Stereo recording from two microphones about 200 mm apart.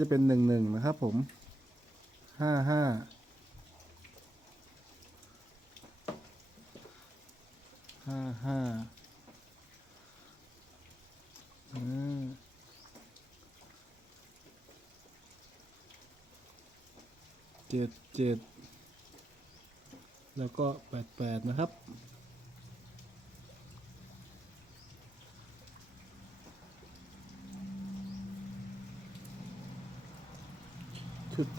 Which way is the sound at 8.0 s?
5° left (ahead or behind).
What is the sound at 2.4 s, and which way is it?
Speech, 15° right (ahead or behind).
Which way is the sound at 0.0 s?
15° right (ahead or behind).